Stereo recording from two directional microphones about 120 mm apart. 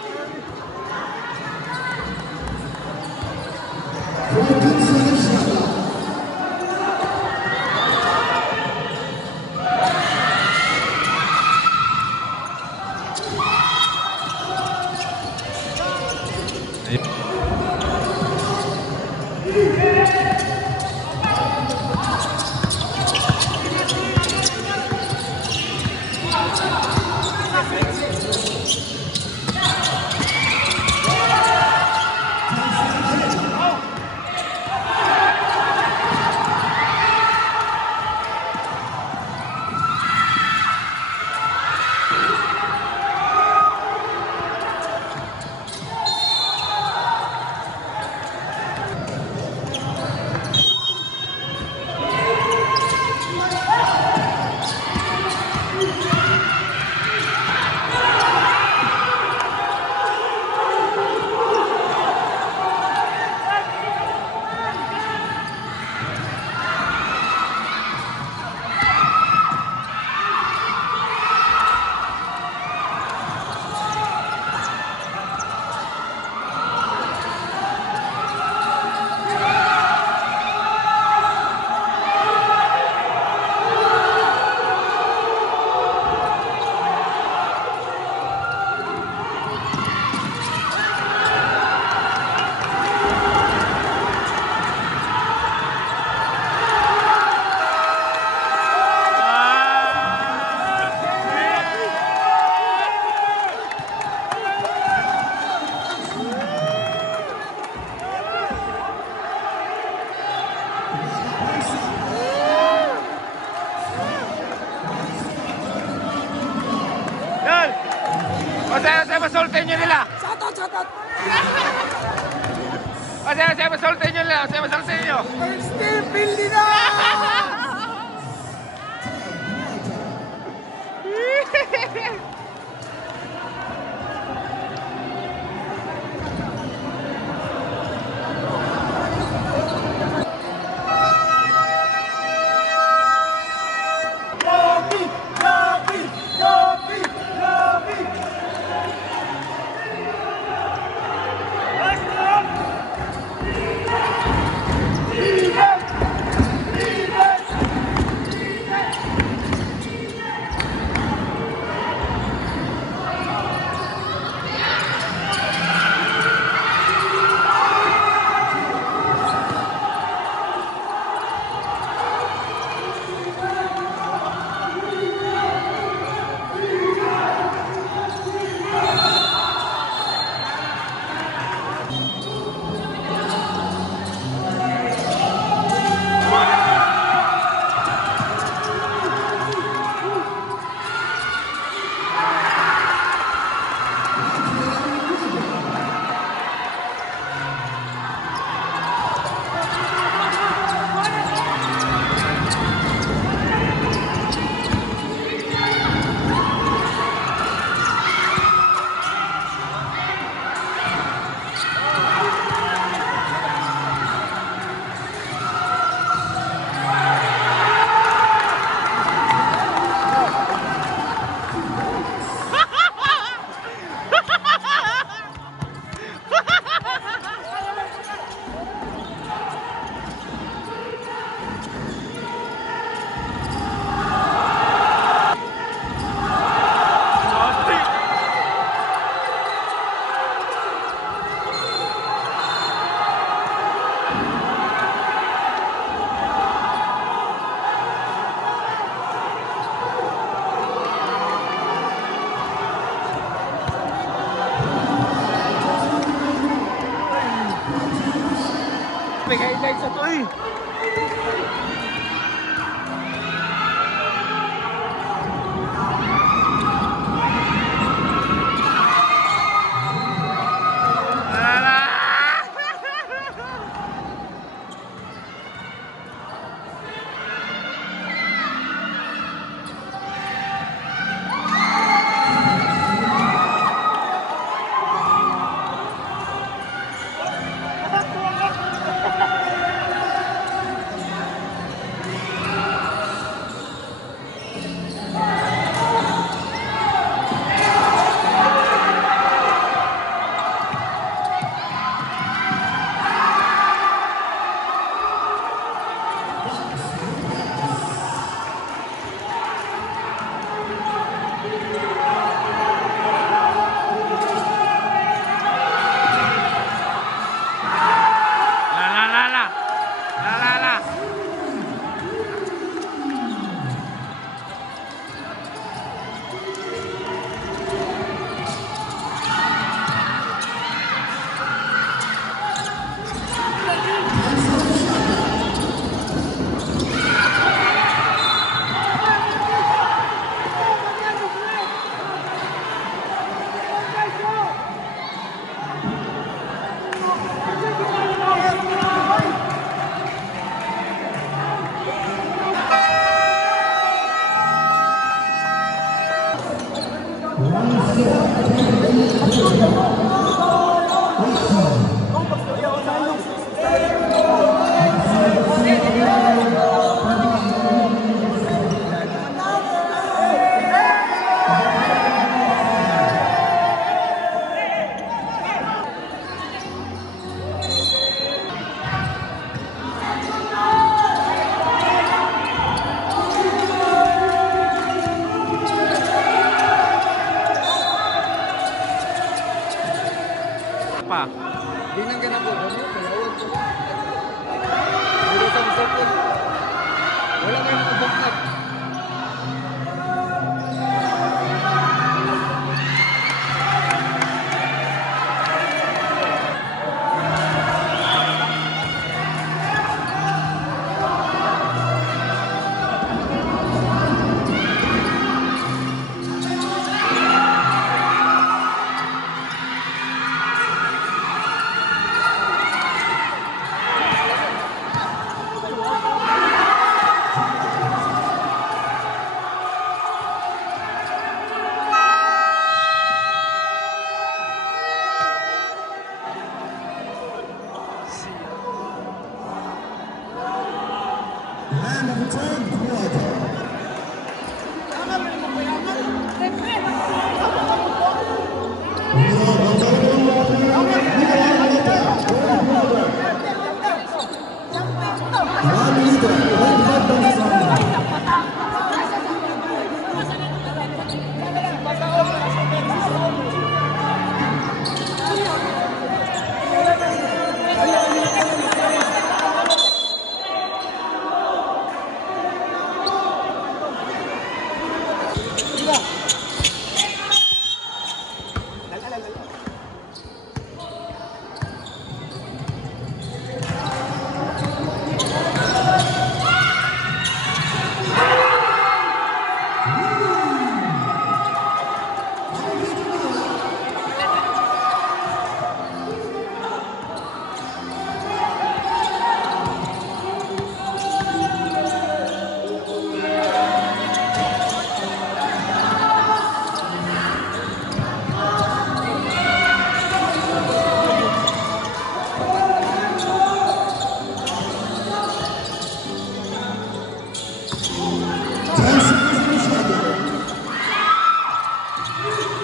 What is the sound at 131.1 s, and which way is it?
Vehicle, 10° left (ahead or behind).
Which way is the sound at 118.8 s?
5° left (ahead or behind).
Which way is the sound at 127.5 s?
15° left (ahead or behind).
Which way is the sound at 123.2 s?
10° left (ahead or behind).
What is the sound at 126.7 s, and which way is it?
Music, centre (ahead or behind).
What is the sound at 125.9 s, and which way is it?
Speech, 25° left (ahead or behind).